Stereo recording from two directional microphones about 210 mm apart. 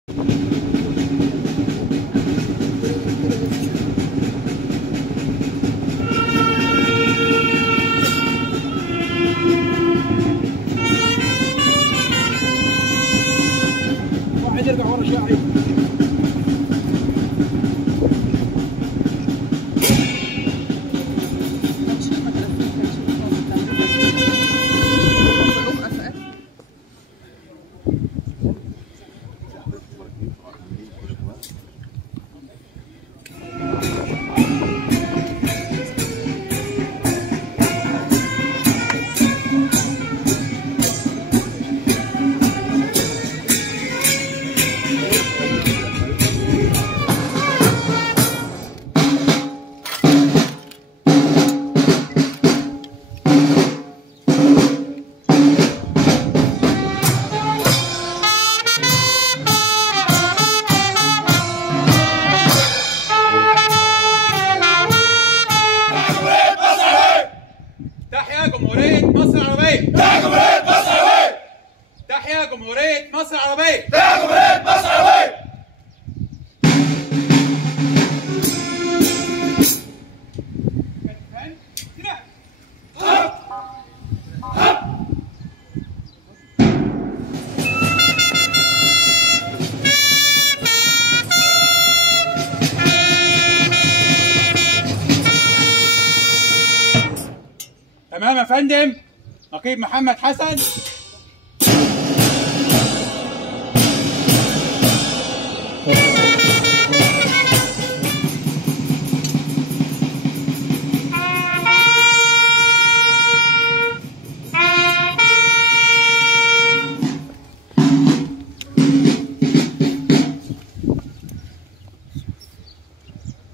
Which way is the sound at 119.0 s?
45° left (ahead or behind).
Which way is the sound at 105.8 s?
55° right (ahead or behind).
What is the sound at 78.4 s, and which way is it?
Music, 55° right (ahead or behind).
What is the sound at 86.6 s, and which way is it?
Music, 45° right (ahead or behind).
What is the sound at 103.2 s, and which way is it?
Music, 35° right (ahead or behind).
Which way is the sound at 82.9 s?
55° right (ahead or behind).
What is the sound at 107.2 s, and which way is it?
Music, 45° right (ahead or behind).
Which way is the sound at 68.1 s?
55° right (ahead or behind).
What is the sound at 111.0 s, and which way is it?
Music, 25° left (ahead or behind).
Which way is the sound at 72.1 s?
45° right (ahead or behind).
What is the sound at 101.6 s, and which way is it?
Music, 40° right (ahead or behind).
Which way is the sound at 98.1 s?
40° right (ahead or behind).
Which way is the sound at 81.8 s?
35° left (ahead or behind).